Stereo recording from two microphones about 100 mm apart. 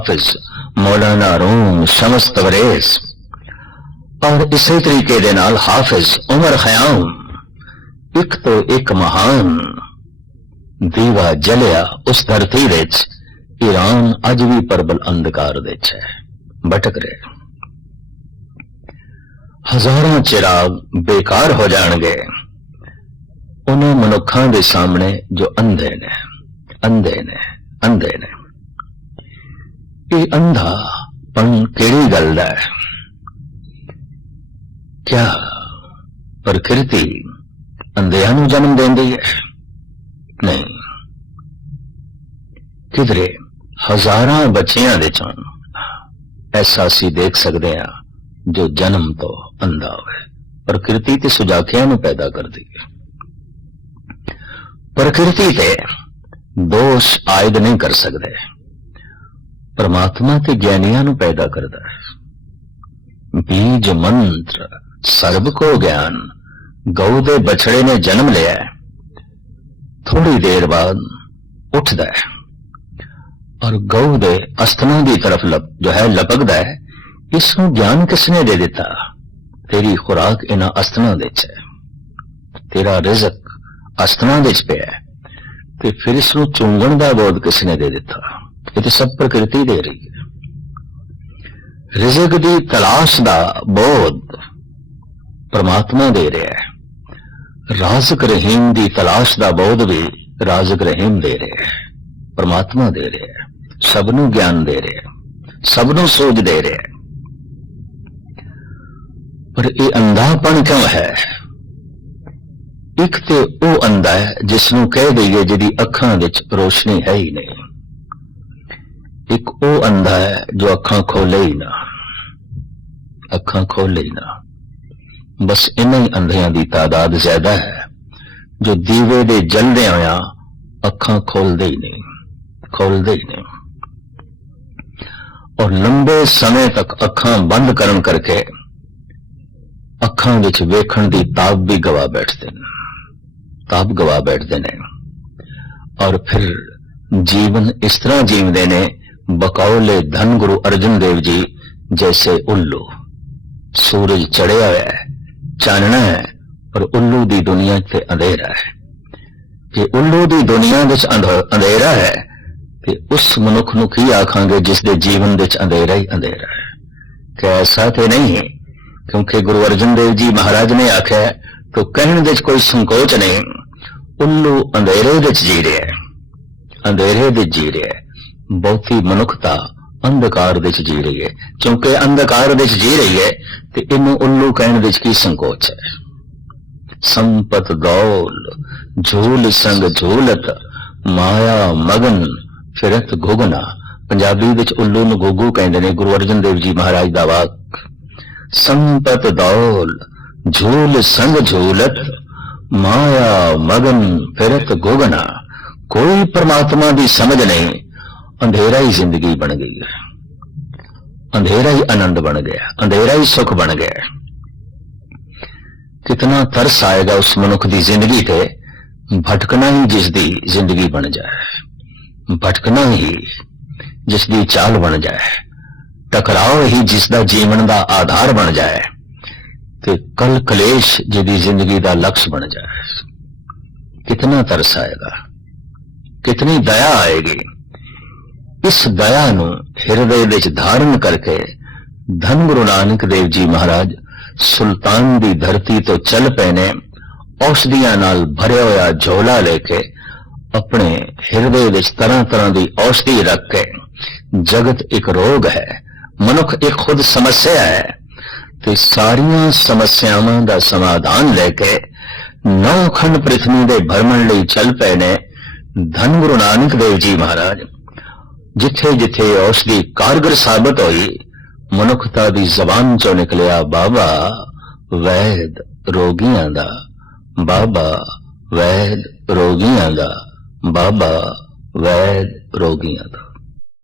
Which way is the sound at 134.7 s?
40° right (ahead or behind).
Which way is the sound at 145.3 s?
40° right (ahead or behind).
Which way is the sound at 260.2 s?
35° right (ahead or behind).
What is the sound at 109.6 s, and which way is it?
Speech, 35° right (ahead or behind).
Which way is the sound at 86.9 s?
35° right (ahead or behind).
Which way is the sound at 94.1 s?
40° right (ahead or behind).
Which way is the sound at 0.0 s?
40° right (ahead or behind).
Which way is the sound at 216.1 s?
35° right (ahead or behind).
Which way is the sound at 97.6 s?
40° right (ahead or behind).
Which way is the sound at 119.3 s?
30° right (ahead or behind).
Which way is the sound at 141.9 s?
40° right (ahead or behind).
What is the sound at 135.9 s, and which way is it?
Speech, 25° right (ahead or behind).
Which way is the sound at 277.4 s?
30° right (ahead or behind).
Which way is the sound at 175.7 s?
35° right (ahead or behind).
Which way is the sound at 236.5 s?
35° right (ahead or behind).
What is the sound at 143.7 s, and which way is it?
A man's voice, 40° right (ahead or behind).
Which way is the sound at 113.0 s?
30° right (ahead or behind).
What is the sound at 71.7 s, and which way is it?
A man's voice, 40° right (ahead or behind).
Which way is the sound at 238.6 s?
35° right (ahead or behind).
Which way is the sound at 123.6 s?
35° right (ahead or behind).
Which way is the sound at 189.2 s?
35° right (ahead or behind).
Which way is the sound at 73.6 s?
35° right (ahead or behind).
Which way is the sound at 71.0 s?
40° right (ahead or behind).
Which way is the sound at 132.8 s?
40° right (ahead or behind).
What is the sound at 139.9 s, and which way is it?
Speech, 35° right (ahead or behind).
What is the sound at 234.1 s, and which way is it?
A man's voice, 35° right (ahead or behind).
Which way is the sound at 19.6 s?
40° right (ahead or behind).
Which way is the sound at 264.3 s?
40° right (ahead or behind).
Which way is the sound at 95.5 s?
35° right (ahead or behind).